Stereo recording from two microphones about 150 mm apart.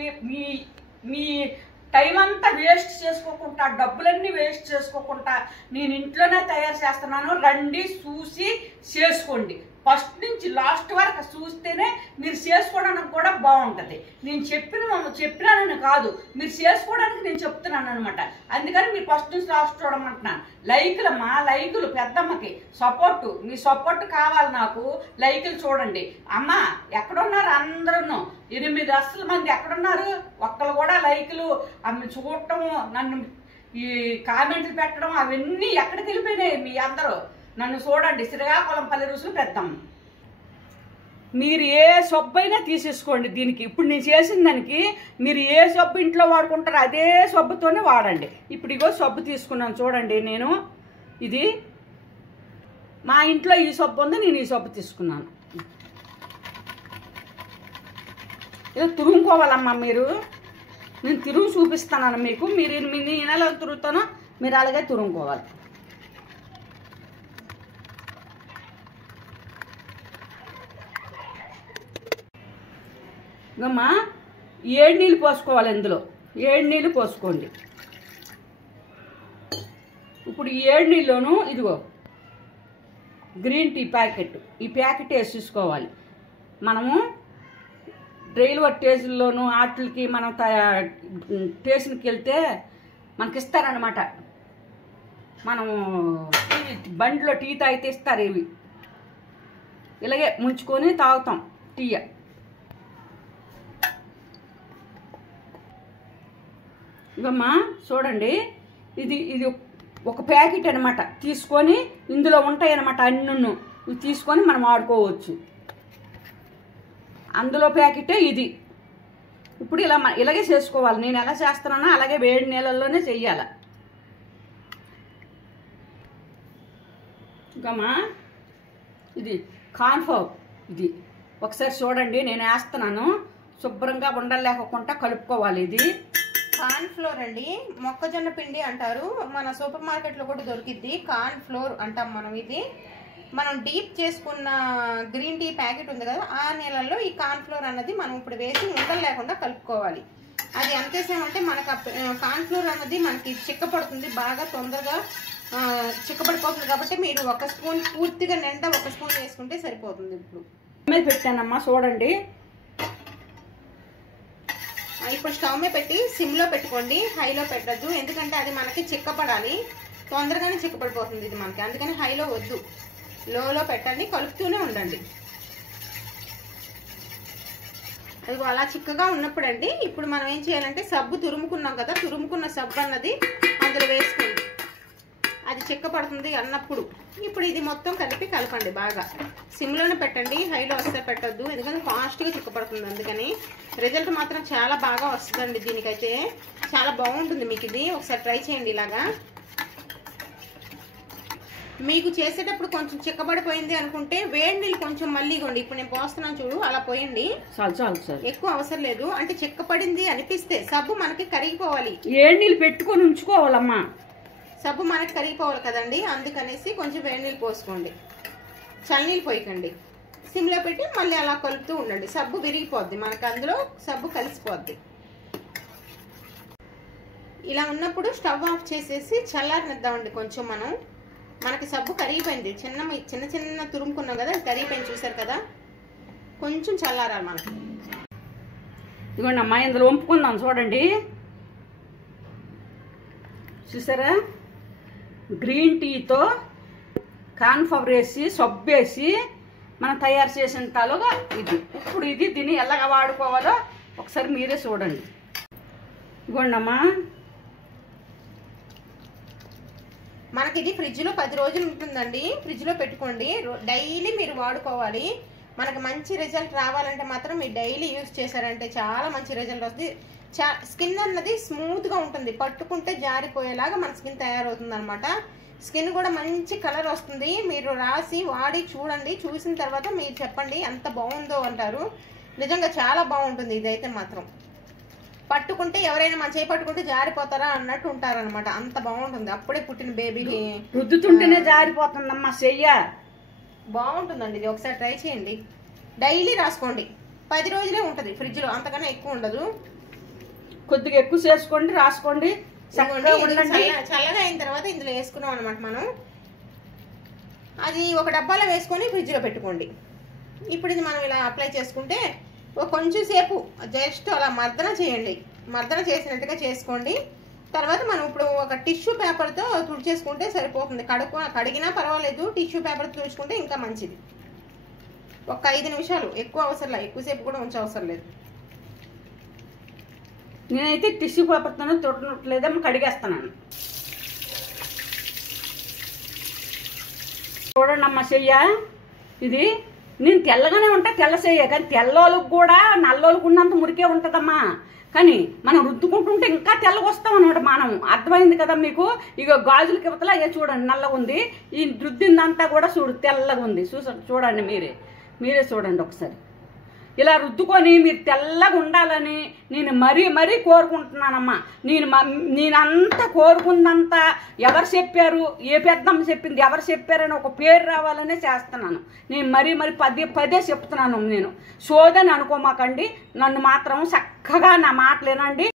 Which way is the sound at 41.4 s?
20° left (ahead or behind).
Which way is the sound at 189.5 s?
15° left (ahead or behind).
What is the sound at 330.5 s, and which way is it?
Speech, 20° left (ahead or behind).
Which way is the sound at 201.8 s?
20° left (ahead or behind).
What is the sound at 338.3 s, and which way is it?
Speech, 20° left (ahead or behind).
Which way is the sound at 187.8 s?
15° left (ahead or behind).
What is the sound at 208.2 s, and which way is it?
A woman's voice, 20° left (ahead or behind).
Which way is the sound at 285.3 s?
20° left (ahead or behind).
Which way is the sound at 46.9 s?
20° left (ahead or behind).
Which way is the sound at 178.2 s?
20° left (ahead or behind).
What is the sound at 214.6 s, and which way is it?
A woman's voice, 20° left (ahead or behind).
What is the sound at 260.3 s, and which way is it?
A woman's voice, 20° left (ahead or behind).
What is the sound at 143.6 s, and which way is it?
A woman's voice, 20° left (ahead or behind).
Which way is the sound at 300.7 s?
25° left (ahead or behind).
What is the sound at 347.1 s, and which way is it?
Speech, 25° left (ahead or behind).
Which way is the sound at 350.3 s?
20° left (ahead or behind).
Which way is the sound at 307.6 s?
25° left (ahead or behind).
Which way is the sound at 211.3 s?
20° left (ahead or behind).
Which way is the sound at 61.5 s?
20° left (ahead or behind).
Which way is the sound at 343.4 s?
20° left (ahead or behind).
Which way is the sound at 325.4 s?
20° left (ahead or behind).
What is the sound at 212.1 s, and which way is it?
Speech, 45° left (ahead or behind).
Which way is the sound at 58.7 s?
20° left (ahead or behind).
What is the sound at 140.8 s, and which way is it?
A woman's voice, 20° left (ahead or behind).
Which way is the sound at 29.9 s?
Centre (ahead or behind).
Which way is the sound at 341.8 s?
40° left (ahead or behind).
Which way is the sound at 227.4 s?
20° left (ahead or behind).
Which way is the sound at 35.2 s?
Centre (ahead or behind).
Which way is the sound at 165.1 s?
20° left (ahead or behind).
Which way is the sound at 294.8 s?
20° left (ahead or behind).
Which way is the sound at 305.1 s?
15° left (ahead or behind).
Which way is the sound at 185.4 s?
20° left (ahead or behind).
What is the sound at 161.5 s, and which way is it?
Speech, 40° left (ahead or behind).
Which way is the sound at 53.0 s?
20° left (ahead or behind).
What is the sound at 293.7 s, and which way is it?
Speech, 5° left (ahead or behind).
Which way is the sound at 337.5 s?
35° left (ahead or behind).